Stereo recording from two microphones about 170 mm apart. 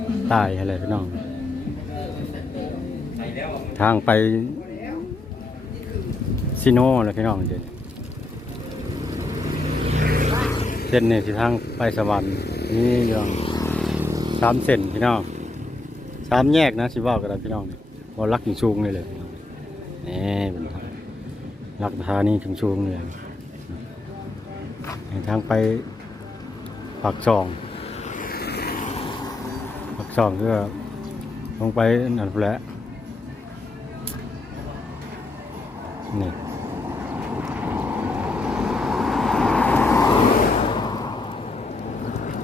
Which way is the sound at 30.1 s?
5° left (ahead or behind).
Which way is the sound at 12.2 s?
70° left (ahead or behind).